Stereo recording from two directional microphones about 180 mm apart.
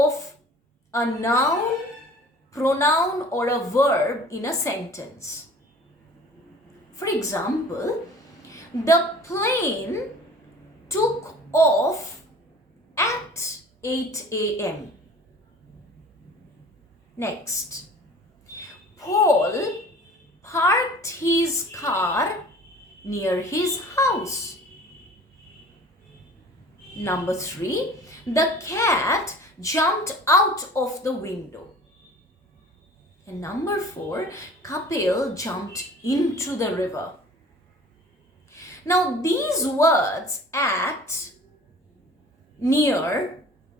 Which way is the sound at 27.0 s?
15° left (ahead or behind).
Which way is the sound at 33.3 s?
15° left (ahead or behind).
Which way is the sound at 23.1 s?
15° left (ahead or behind).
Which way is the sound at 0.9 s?
15° left (ahead or behind).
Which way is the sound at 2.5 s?
15° left (ahead or behind).